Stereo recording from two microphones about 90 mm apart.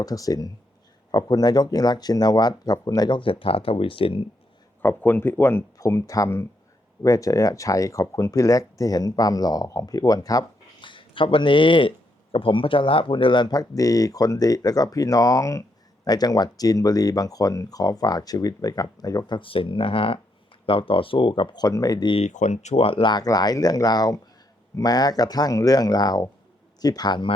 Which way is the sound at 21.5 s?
45° left (ahead or behind).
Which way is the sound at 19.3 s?
80° left.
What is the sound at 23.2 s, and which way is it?
Speech, 45° left (ahead or behind).